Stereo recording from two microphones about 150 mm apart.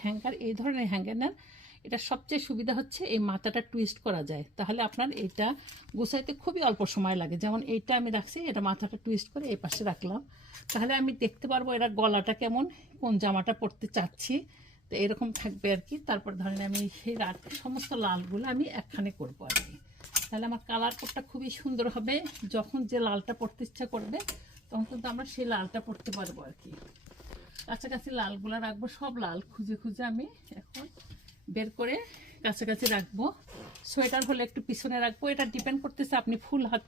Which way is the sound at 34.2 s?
70° right (ahead or behind).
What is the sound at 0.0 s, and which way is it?
Speech, 60° right (ahead or behind).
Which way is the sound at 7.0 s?
55° right (ahead or behind).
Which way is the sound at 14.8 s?
60° right (ahead or behind).